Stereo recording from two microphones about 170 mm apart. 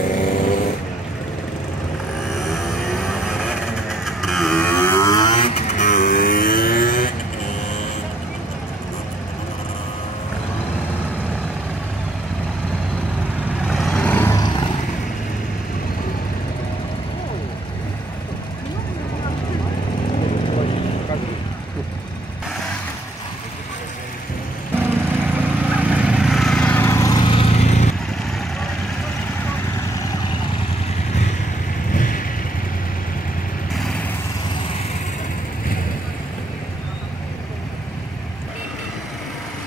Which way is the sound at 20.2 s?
35° left (ahead or behind).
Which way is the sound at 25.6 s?
5° right (ahead or behind).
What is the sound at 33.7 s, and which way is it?
Vehicle, centre (ahead or behind).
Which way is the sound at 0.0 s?
55° left (ahead or behind).